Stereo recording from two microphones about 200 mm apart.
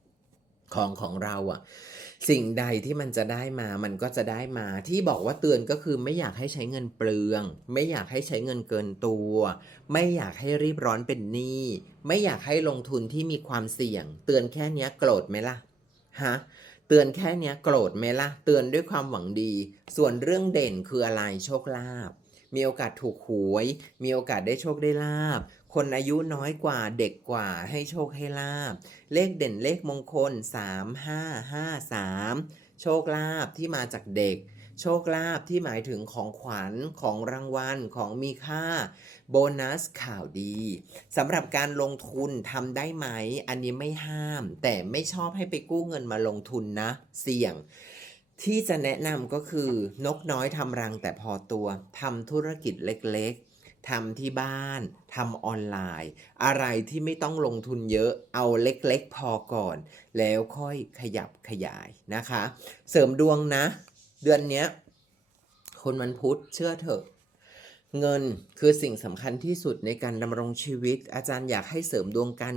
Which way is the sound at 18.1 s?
20° left (ahead or behind).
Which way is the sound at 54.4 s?
10° left (ahead or behind).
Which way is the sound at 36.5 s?
10° left (ahead or behind).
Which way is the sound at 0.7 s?
15° left (ahead or behind).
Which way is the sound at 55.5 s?
10° left (ahead or behind).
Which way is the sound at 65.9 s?
15° left (ahead or behind).